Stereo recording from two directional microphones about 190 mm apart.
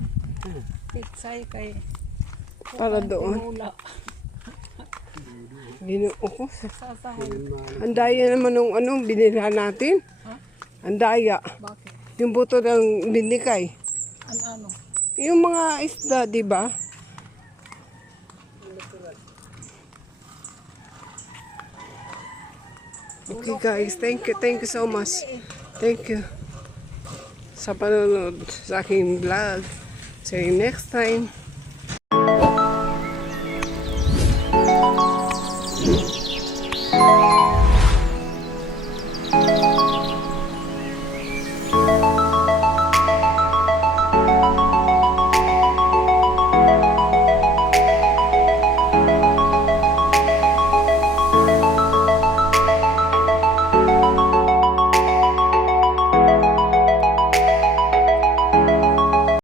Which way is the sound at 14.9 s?
Centre (ahead or behind).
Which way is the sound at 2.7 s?
20° left (ahead or behind).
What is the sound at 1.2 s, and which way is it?
Speech, 30° right (ahead or behind).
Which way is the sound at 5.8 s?
10° left (ahead or behind).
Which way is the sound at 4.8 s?
30° right (ahead or behind).